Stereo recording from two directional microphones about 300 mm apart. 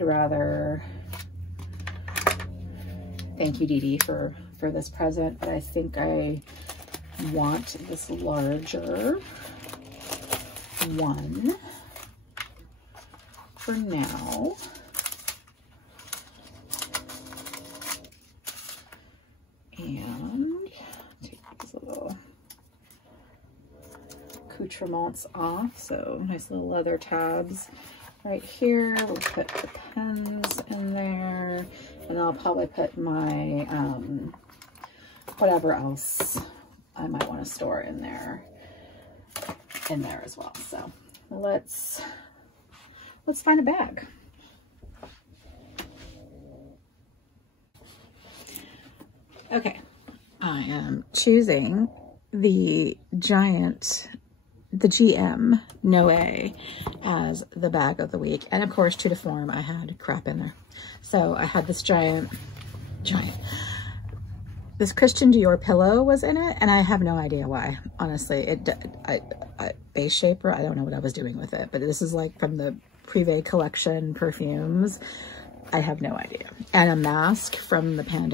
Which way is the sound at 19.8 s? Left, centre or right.
Left.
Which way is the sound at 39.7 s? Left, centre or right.
Centre.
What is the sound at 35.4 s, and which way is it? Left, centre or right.
Speech, centre.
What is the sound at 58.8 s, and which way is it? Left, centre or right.
Speech, centre.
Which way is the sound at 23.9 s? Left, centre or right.
Centre.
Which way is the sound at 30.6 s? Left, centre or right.
Centre.